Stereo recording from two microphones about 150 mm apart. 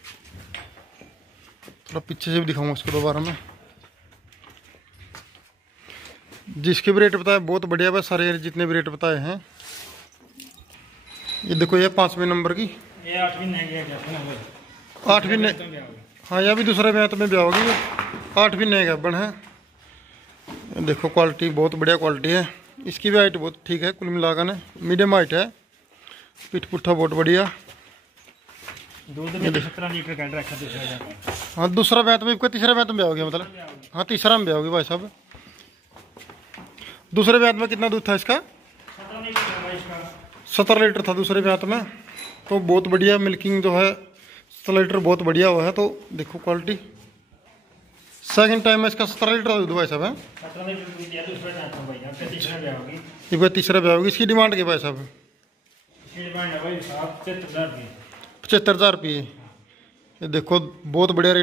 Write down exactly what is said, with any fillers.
थोड़ा पीछे से भी दिखाऊंगा इसको दोबारा में। जिसके भी रेट बताए बहुत बढ़िया भाई, सारे जितने भी रेट बताए हैं। ये देखो ये पांचवें नंबर की, ये आठवीं नहीं आठवीं नहीं हाँ, यह भी दूसरे ब्याह में ब्याह होगी, आठवीं नहीं गैबन है। देखो क्वालिटी बहुत बढ़िया क्वालिटी है। इसकी भी हाइट बहुत ठीक है, कुल मिलाकर ने मीडियम हाइट है। पीठ पुट्ठा बहुत बढ़िया। दूध में सत्रह लीटर का रखा दूसरा। हाँ दूसरा ब्याह में तीसरा ब्याह में ब्याह हो गया मतलब, हाँ तीसरा में ब्याह होगी भाई साहब। दूसरे ब्याह में कितना दूध था इसका? सत्रह लीटर था दूसरे ब्याह में। तो बहुत बढ़िया मिल्किंग जो है, सत्रह लीटर बहुत बढ़िया हुआ है। तो देखो क्वालिटी, सेकंड टाइम में इसका सत्रह लीटर दूध भाई साहब है। ये तीसरा ब्याह होगी। इसकी डिमांड क्या भाई साहब? पचहत्तर हज़ार रुपये। ये देखो बहुत बढ़िया रेट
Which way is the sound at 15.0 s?
15° left (ahead or behind).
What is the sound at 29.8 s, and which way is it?
Speech, 5° right (ahead or behind).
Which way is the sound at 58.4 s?
10° left (ahead or behind).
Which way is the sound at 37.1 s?
10° left (ahead or behind).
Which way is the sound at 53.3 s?
15° left (ahead or behind).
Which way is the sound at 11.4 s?
5° left (ahead or behind).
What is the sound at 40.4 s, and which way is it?
Speech, 15° left (ahead or behind).